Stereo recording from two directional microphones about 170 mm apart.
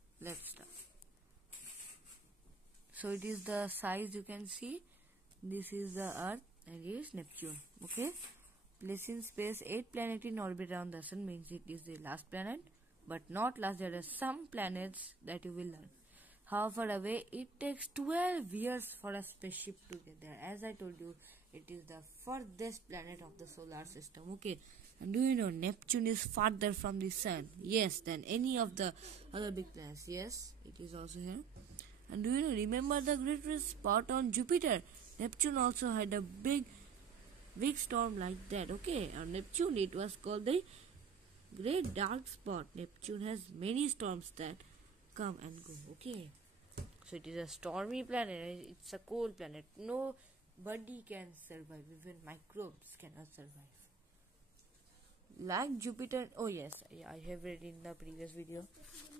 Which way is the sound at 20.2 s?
10° right (ahead or behind).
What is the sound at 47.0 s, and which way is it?
A woman's voice, 5° right (ahead or behind).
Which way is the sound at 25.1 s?
60° right (ahead or behind).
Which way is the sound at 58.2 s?
15° left (ahead or behind).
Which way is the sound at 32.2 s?
70° right (ahead or behind).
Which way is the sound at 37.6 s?
55° right (ahead or behind).